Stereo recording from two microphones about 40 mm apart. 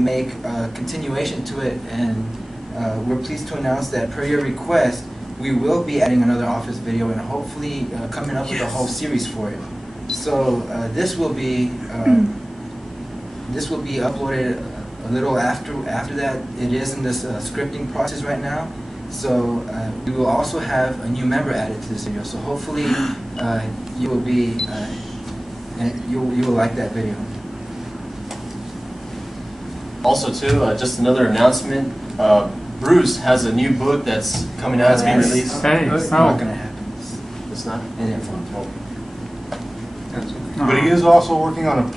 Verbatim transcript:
make a continuation to it, and uh, we're pleased to announce that per your request, we will be adding another Office video and hopefully uh, coming up yes. with a whole series for it. So uh, this will be uh, this will be uploaded a little after after that. It is in this uh, scripting process right now. So uh, we will also have a new member added to this video. So hopefully uh, you will be uh, and you you will like that video. Also, too, uh, just another announcement. Uh, Bruce has a new book that's coming out. It's being released. Hey, it's not going to happen. It's not. It didn't fall. But he is also working on a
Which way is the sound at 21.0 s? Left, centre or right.
Centre.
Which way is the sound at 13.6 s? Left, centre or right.
Centre.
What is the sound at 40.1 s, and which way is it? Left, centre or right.
Speech, centre.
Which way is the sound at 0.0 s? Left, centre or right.
Centre.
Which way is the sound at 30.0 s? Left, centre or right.
Centre.